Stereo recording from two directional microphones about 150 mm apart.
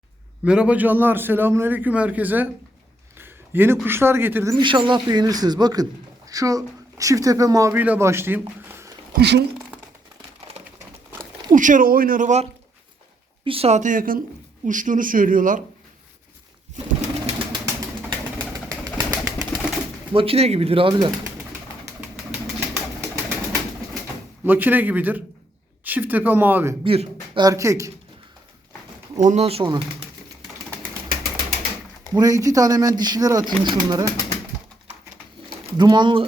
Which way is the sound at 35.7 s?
30° right (ahead or behind).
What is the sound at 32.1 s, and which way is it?
Speech, 25° right (ahead or behind).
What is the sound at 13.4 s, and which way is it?
Speech, 40° right (ahead or behind).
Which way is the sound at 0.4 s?
5° right (ahead or behind).